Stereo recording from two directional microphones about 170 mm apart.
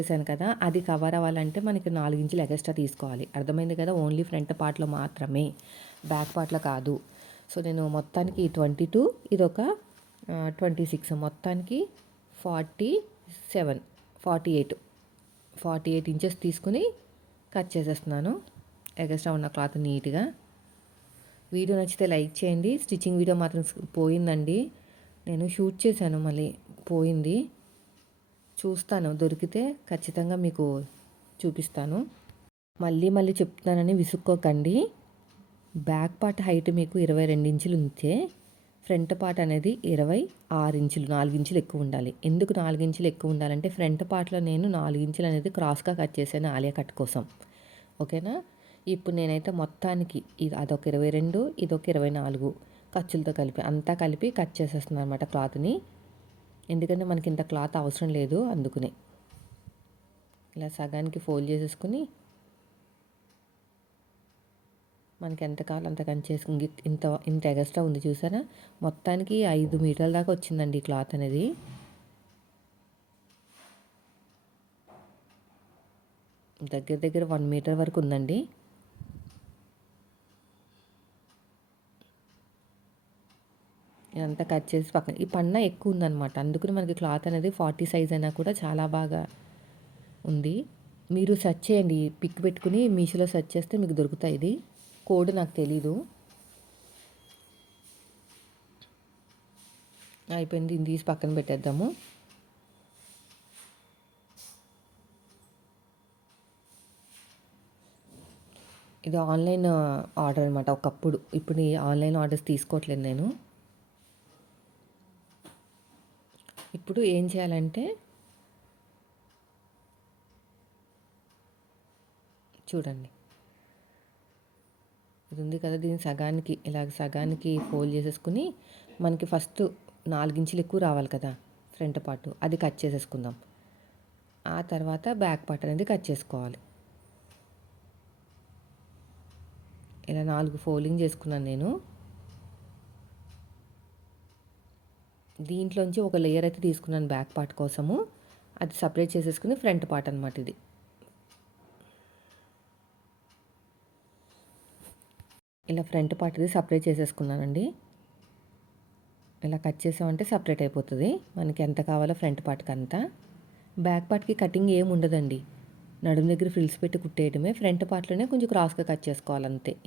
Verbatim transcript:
చేశాను కదా, అది కవర్ అవ్వాలంటే మనకి నాలుగు ఇంచులు ఎక్స్ట్రా తీసుకోవాలి. అర్థమైంది కదా, ఓన్లీ ఫ్రంట్ పార్ట్లో మాత్రమే, బ్యాక్ పార్ట్లో కాదు. సో నేను మొత్తానికి ట్వంటీ టూ, ఇది ఒక ట్వంటీ సిక్స్, మొత్తానికి forty seven forty eight forty eight inches తీసుకుని కట్ చేసేస్తున్నాను ఎక్స్ట్రా ఉన్న క్లాత్ నీట్గా. వీడియో నచ్చితే లైక్ చేయండి. స్టిచ్చింగ్ వీడియో మాత్రం పోయిందండి, నేను షూట్ చేశాను, మళ్ళీ పోయింది. చూస్తాను, దొరికితే ఖచ్చితంగా మీకు చూపిస్తాను. మళ్ళీ మళ్ళీ చెప్తున్నానని విసుక్కోకండి. బ్యాక్ పార్ట్ హైట్ మీకు ఇరవై రెండు ఇంచులు ఉంటే ఫ్రంట్ పార్ట్ అనేది ఇరవై ఆరు ఇంచులు, నాలుగు ఇంచులు ఎక్కువ ఉండాలి. ఎందుకు నాలుగు ఇంచులు ఎక్కువ ఉండాలంటే ఫ్రంట్ పార్ట్లో నేను నాలుగు ఇంచులు అనేది క్రాస్గా కట్ చేశాను ఆలియా కట్ కోసం. ఓకేనా, ఇప్పుడు నేనైతే మొత్తానికి ఇది అదొక ఇరవై రెండు, ఇదొక ఇరవై నాలుగు ఖర్చులతో కలిపి అంతా కలిపి కట్ చేసేస్తున్నాను అనమాట క్లాత్ని. ఎందుకంటే మనకి ఇంత క్లాత్ అవసరం లేదు, అందుకునే ఇలా సగానికి ఫోల్డ్ చేసేసుకుని మనకి ఎంత కావాలి అంత కట్ చేసుకుని ఇంత ఇంత ఎక్స్ట్రా ఉంది చూసారా, మొత్తానికి ఐదు మీటర్ల దాకా వచ్చిందండి ఈ క్లాత్ అనేది. దగ్గర దగ్గర వన్ మీటర్ వరకు ఉందండి. ఇదంతా కట్ చేసి పక్కన, ఈ పన్న ఎక్కువ ఉందన్నమాట, అందుకని మనకి క్లాత్ అనేది ఫార్టీ సైజ్ అయినా కూడా చాలా బాగా ఉంది. మీరు సెర్చ్ చేయండి, పిక్ పెట్టుకుని మీషోలో సెర్చ్ చేస్తే మీకు దొరుకుతాయి. ఇది కోడ్ నాకు తెలీదు. అయిపోయింది, దీన్ని తీసి పక్కన పెట్టేద్దాము. ఇది ఆన్లైన్ ఆర్డర్ అనమాట ఒకప్పుడు, ఇప్పుడు ఆన్లైన్ ఆర్డర్స్ తీసుకోవట్లేదు నేను. ఇప్పుడు ఏం చేయాలంటే చూడండి, ఇది ఉంది కదా, దీన్ని సగానికి ఇలాగ సగానికి ఫోల్డ్ చేసేసుకుని మనకి ఫస్ట్ నాలుగించులు ఎక్కువ రావాలి కదా ఫ్రంట్ పార్ట్, అది కట్ చేసేసుకుందాం. ఆ తర్వాత బ్యాక్ పార్ట్ అనేది కట్ చేసుకోవాలి. ఇలా నాలుగు ఫోల్డింగ్ చేసుకున్నాను నేను. దీంట్లోంచి ఒక లేయర్ అయితే తీసుకున్నాను బ్యాక్ పార్ట్ కోసము, అది సపరేట్ చేసేసుకుని ఫ్రంట్ పార్ట్ అనమాట ఇది. ఇలా ఫ్రంట్ పార్ట్ ఇది సపరేట్ చేసేసుకున్నానండి. ఇలా కట్ చేసామంటే సపరేట్ అయిపోతుంది మనకి ఎంత కావాలో ఫ్రంట్ పార్ట్కి అంతా. బ్యాక్ పార్ట్కి కటింగ్ ఏమి ఉండదండి, నడుము దగ్గర ఫ్రిల్స్ పెట్టి కుట్టేయడమే. ఫ్రంట్ పార్ట్లోనే కొంచెం క్రాస్గా కట్ చేసుకోవాలి అంతే.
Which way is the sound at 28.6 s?
35° right (ahead or behind).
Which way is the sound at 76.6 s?
35° right (ahead or behind).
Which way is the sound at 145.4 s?
40° right (ahead or behind).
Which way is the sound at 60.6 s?
35° right (ahead or behind).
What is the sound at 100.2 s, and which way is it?
A woman's voice, 35° right (ahead or behind).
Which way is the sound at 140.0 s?
40° right (ahead or behind).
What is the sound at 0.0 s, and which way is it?
Speech, 40° right (ahead or behind).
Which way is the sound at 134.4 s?
35° right (ahead or behind).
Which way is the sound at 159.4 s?
35° right (ahead or behind).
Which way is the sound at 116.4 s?
35° right (ahead or behind).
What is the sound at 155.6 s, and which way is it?
Speech, 35° right (ahead or behind).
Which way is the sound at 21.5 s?
35° right (ahead or behind).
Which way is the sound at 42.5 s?
40° right (ahead or behind).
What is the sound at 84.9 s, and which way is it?
A woman's voice, 35° right (ahead or behind).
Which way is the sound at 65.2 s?
35° right (ahead or behind).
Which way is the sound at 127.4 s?
40° right (ahead or behind).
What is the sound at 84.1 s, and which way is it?
A woman's voice, 35° right (ahead or behind).